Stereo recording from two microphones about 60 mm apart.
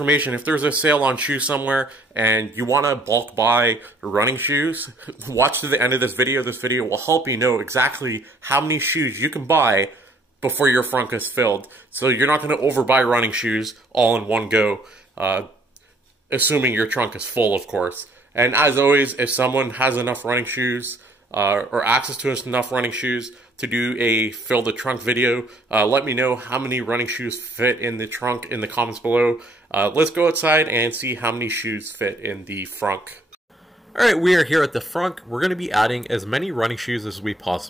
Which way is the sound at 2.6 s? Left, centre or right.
Right.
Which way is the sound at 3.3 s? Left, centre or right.
Right.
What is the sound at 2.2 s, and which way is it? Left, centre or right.
Speech, right.